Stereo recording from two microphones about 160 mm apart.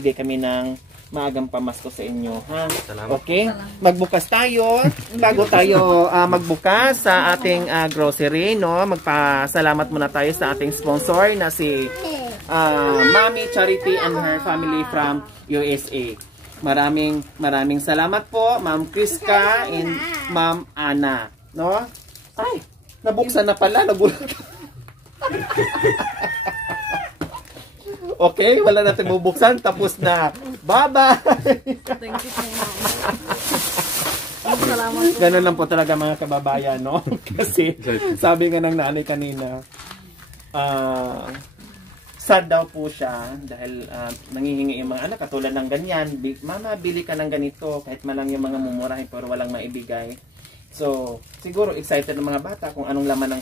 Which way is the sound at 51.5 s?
25° right (ahead or behind).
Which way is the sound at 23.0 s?
20° right (ahead or behind).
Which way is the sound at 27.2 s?
30° right (ahead or behind).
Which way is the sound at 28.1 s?
30° right (ahead or behind).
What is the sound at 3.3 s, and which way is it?
Speech, 40° right (ahead or behind).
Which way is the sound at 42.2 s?
25° right (ahead or behind).